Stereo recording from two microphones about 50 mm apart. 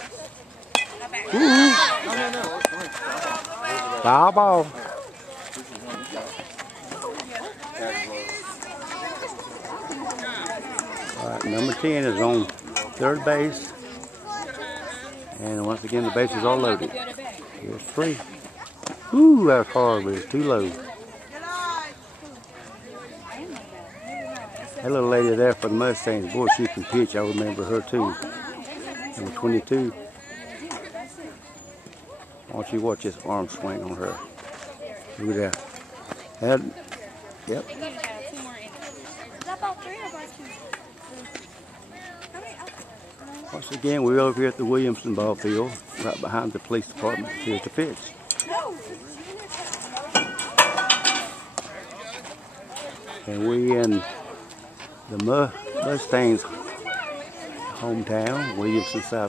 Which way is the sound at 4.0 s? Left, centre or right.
Left.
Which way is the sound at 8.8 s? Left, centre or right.
Left.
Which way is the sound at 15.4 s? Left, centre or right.
Left.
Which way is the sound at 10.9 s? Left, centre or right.
Left.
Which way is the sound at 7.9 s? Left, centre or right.
Right.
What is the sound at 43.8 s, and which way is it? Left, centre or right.
Speech, left.